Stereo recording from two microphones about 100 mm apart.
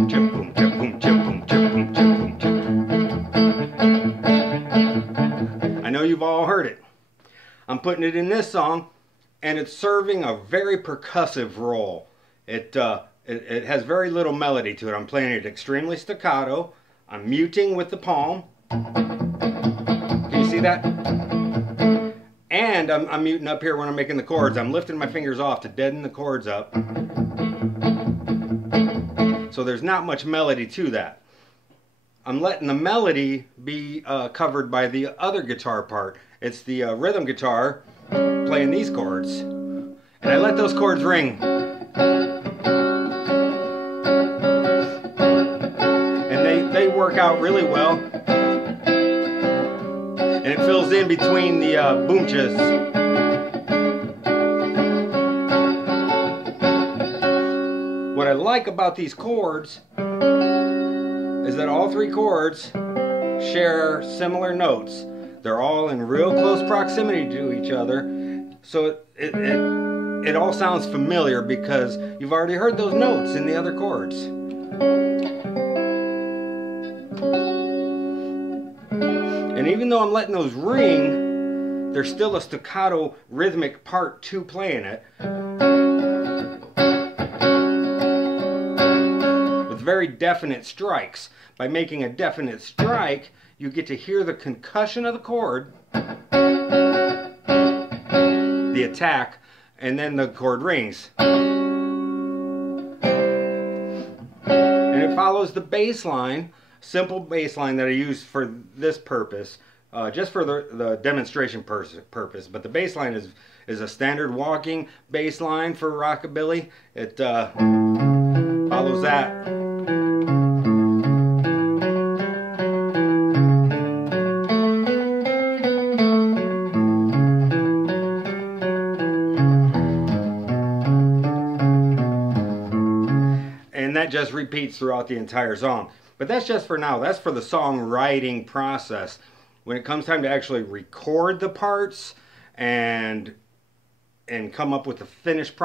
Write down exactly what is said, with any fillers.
I know you've all heard it. I'm putting it in this song, and it's serving a very percussive role. It, uh, it, it has very little melody to it. I'm playing it extremely staccato. I'm muting with the palm. Can you see that? And I'm, I'm muting up here when I'm making the chords. I'm lifting my fingers off to deaden the chords up. So there's not much melody to that. I'm letting the melody be uh, covered by the other guitar part. It's the uh, rhythm guitar playing these chords. And I let those chords ring. And they, they work out really well. And it fills in between the uh, boomchas. What I like about these chords is that all three chords share similar notes. They're all in real close proximity to each other, so it, it, it, it all sounds familiar because you've already heard those notes in the other chords. And even though I'm letting those ring, there's still a staccato rhythmic part to playing it. Very definite strikes. By making a definite strike, you get to hear the concussion of the chord, the attack, and then the chord rings. And it follows the bass line, simple bass line that I use for this purpose, uh, just for the, the demonstration purpose. But the bass line is, is a standard walking bass line for rockabilly. It uh, follows that. And that just repeats throughout the entire song. But that's just for now. That's for the songwriting process. When it comes time to actually record the parts and and come up with the finished product,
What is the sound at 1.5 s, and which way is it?
Music, 35° left (ahead or behind).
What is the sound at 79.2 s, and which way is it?
Speech, centre (ahead or behind).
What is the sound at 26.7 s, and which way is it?
Music, 35° left (ahead or behind).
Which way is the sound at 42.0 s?
35° left (ahead or behind).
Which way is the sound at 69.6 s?
30° left (ahead or behind).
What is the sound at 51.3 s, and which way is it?
Speech, centre (ahead or behind).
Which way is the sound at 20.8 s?
35° left (ahead or behind).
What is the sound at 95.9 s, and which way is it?
Music, 35° left (ahead or behind).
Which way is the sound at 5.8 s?
5° left (ahead or behind).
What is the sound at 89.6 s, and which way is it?
Speech, 5° left (ahead or behind).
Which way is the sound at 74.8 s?
35° left (ahead or behind).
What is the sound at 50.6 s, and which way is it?
Music, centre (ahead or behind).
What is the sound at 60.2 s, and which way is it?
Music, 30° left (ahead or behind).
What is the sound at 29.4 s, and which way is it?
Speech, centre (ahead or behind).